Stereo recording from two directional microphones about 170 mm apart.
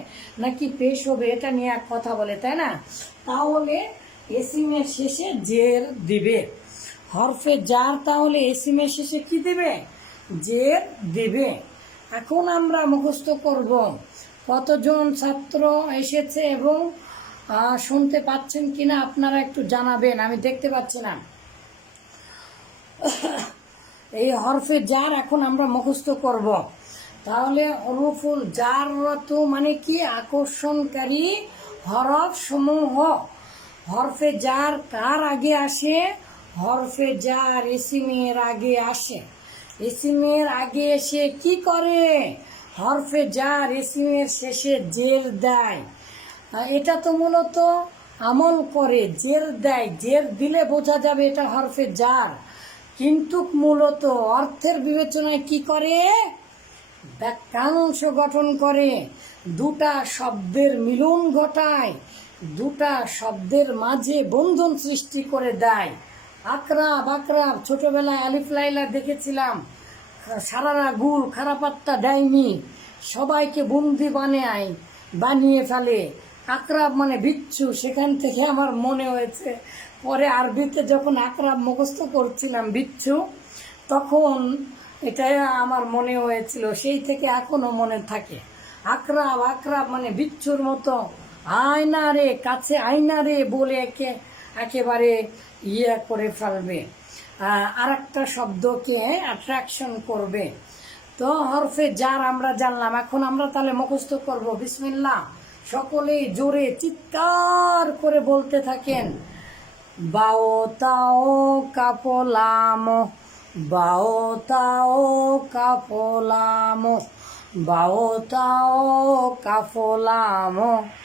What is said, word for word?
নাকি পেশ হবে এটা নিয়ে এক কথা বলে, তাই না? তাহলে এসিমের শেষে জের দিবে। হরফে জার তাহলে এসিমের শেষে কি দেবে? জের দেবে। এখন আমরা মুখস্থ করব কতজন ছাত্র এসেছে এবং শুনতে পাচ্ছেন কিনা আপনারা একটু জানাবেন, আমি দেখতে পাচ্ছি না। এই হরফে জার এখন আমরা মুখস্থ করব। তাহলে হরফুল জাররাত মানে কি? আকর্ষণকারী হরফ সমূহ। হরফে জার কার আগে আসে? হরফে জার ইসিমের আগে আসে। ইসিমের আগে এসে কি করে? হরফে জার ইসিমের শেষে জের দেয়। এটা তো মূলত আমল করে, জের দেয়। জের দিলে বোঝা যাবে এটা হরফে জার, কিন্তু মূলত অর্থের বিবেচনায় কি করে? বাক্যাংশ গঠন করে, দুটা শব্দের মিলন ঘটায়, দুটা শব্দের মাঝে বন্ধন সৃষ্টি করে দেয়। আকরাব আকরাব ছোটবেলায় আলিফ লাইলা দেখেছিলাম, সারারা গুল খারাপাত্তা ডাইনি সবাইকে বন্দি বানায় বানিয়ে ফেলে। আকরাব মানে বিচ্ছু, সেখান থেকে আমার মনে হয়েছে পরে আরবিতে যখন আকরাব মুখস্থ করছিলাম বিচ্ছু, তখন এটাই আমার মনে হয়েছিল, সেই থেকে এখনো মনে থাকে। আকরাব আকরাব মানে বিচ্ছুর মতো, আয়না রে কাছে আয়না রে বলে একে একেবারে ইয়ে করে ফেলবে, আর একটা শব্দকে অ্যাট্রাকশন করবে। তো হরফে জার আমরা জানলাম, এখন আমরা তাহলে মুখস্থ করব। বিসমিল্লাহ, সকলেই জোরে চিৎকার করে বলতে থাকেন। বাও তাও কাপলাম, বাও তাও কাপলাম, বাও তাও কাপলাম।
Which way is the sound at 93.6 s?
5° left (ahead or behind).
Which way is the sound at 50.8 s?
40° right (ahead or behind).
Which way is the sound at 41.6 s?
35° right (ahead or behind).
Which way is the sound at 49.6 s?
Centre (ahead or behind).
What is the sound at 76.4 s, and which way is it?
Speech, 5° left (ahead or behind).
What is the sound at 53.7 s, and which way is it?
Speech, 10° right (ahead or behind).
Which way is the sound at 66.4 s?
25° right (ahead or behind).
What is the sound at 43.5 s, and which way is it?
Female singing, 15° left (ahead or behind).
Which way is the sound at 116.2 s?
35° right (ahead or behind).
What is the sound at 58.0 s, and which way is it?
Speech, 45° right (ahead or behind).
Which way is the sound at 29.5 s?
15° left (ahead or behind).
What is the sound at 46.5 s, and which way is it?
A woman's voice, 20° right (ahead or behind).